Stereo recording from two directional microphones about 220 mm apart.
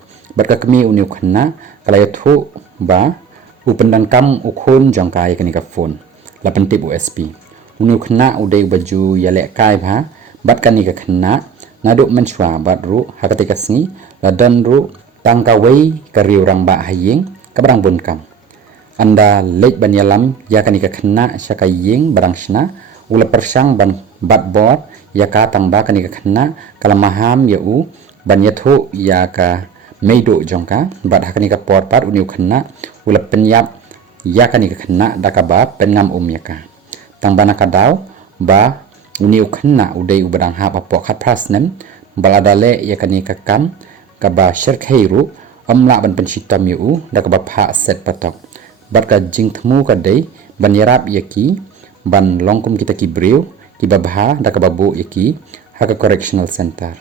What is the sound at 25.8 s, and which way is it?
Speech, 35° right (ahead or behind).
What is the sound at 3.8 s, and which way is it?
Speech, 35° right (ahead or behind).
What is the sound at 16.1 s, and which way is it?
Speech, 35° right (ahead or behind).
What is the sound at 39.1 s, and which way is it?
Speech, 35° right (ahead or behind).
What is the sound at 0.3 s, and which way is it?
Speech, 35° right (ahead or behind).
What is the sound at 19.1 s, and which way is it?
Speech, 40° right (ahead or behind).